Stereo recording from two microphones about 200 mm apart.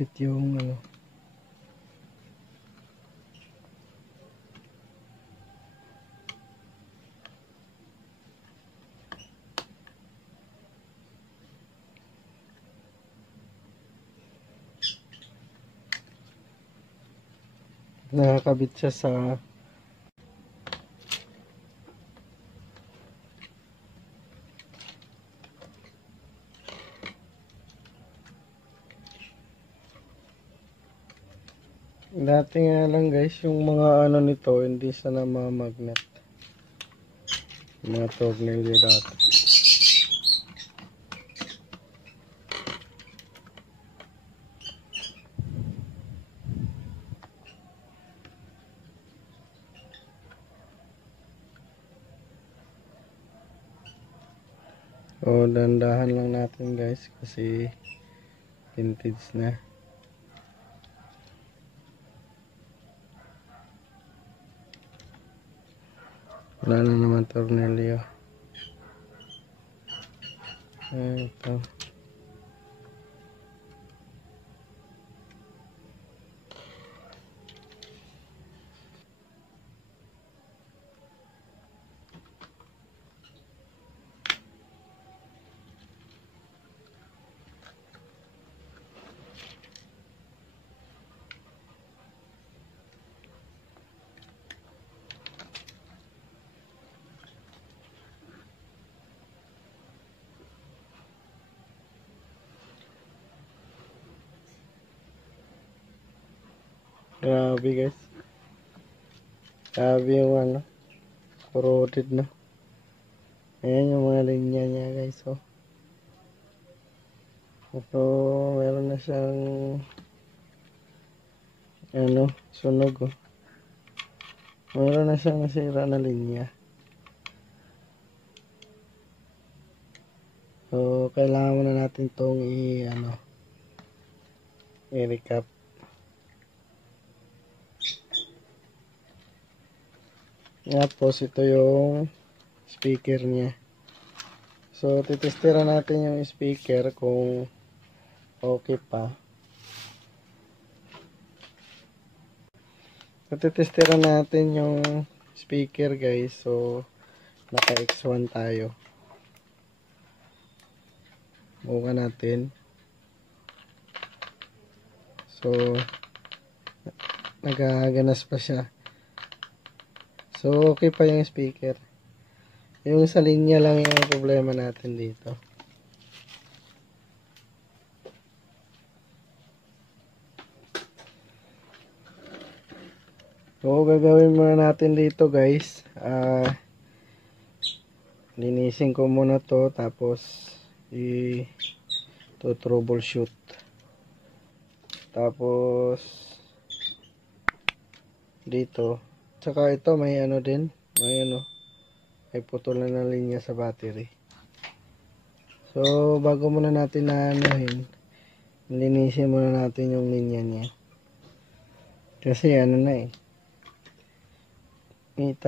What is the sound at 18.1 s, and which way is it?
Speech, 15° left (ahead or behind).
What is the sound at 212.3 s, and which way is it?
Speech, 35° left (ahead or behind).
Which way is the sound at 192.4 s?
Centre (ahead or behind).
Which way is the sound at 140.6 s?
20° left (ahead or behind).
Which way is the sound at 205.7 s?
10° left (ahead or behind).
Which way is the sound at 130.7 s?
25° left (ahead or behind).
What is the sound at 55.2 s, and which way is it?
Speech, 50° left (ahead or behind).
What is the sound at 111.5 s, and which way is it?
Speech, 20° left (ahead or behind).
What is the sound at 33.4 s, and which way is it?
Speech, 30° left (ahead or behind).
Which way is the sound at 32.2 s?
45° left (ahead or behind).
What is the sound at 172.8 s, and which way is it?
Speech, 15° left (ahead or behind).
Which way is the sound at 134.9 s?
10° left (ahead or behind).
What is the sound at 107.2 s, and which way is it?
Speech, 5° left (ahead or behind).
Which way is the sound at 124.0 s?
Centre (ahead or behind).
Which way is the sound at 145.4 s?
15° left (ahead or behind).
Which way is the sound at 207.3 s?
5° left (ahead or behind).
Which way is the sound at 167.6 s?
25° left (ahead or behind).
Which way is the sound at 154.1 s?
20° left (ahead or behind).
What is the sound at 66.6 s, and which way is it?
Speech, 55° left (ahead or behind).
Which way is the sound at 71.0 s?
45° left (ahead or behind).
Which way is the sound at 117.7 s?
15° left (ahead or behind).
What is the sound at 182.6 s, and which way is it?
Speech, 15° left (ahead or behind).